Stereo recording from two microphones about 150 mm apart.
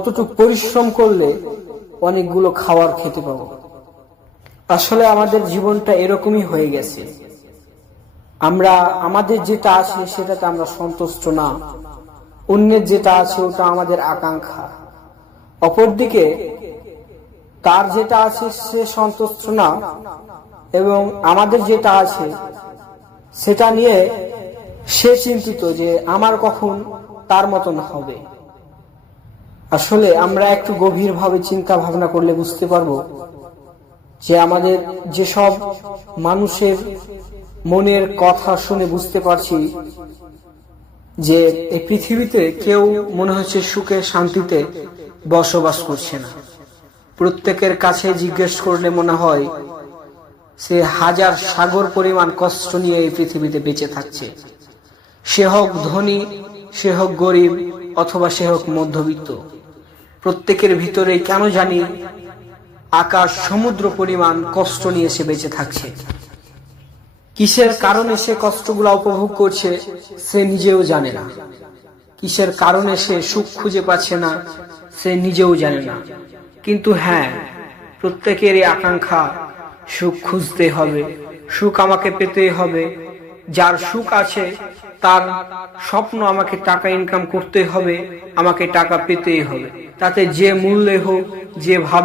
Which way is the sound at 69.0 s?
30° right (ahead or behind).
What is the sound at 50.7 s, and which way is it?
A man's voice, 25° right (ahead or behind).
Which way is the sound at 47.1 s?
30° right (ahead or behind).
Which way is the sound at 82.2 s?
60° right (ahead or behind).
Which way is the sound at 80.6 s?
60° right (ahead or behind).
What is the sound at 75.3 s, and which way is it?
A man's voice, 40° right (ahead or behind).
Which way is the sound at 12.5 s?
25° right (ahead or behind).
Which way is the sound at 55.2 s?
30° right (ahead or behind).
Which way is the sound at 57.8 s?
35° right (ahead or behind).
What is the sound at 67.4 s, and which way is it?
Speech, 10° right (ahead or behind).